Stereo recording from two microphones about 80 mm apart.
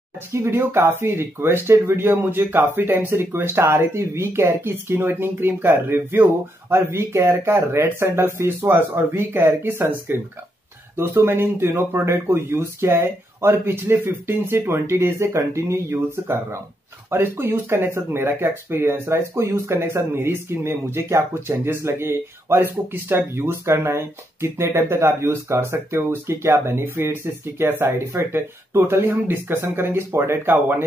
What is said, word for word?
आज की वीडियो काफी रिक्वेस्टेड वीडियो, मुझे काफी टाइम से रिक्वेस्ट आ रही थी वी केयर की स्किन व्हाइटनिंग क्रीम का रिव्यू और वी केयर का रेड सैंडल फेस वॉश और वी केयर की सनस्क्रीन का। दोस्तों मैंने इन तीनों प्रोडक्ट को यूज किया है और पिछले पंद्रह से बीस डेज से कंटिन्यू यूज कर रहा हूँ। और इसको यूज करने के साथ मेरा क्या एक्सपीरियंस रहा, इसको यूज करने के साथ मेरी स्किन में मुझे क्या कुछ चेंजेस लगे और इसको किस टाइप यूज करना है, कितने टाइम तक आप यूज कर सकते हो, उसके क्या बेनिफिट्स, इसके क्या साइड इफेक्ट है, टोटली हम डिस्कशन करेंगे इस प्रोडक्ट का वन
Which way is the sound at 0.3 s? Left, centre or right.
Right.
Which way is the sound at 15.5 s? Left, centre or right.
Right.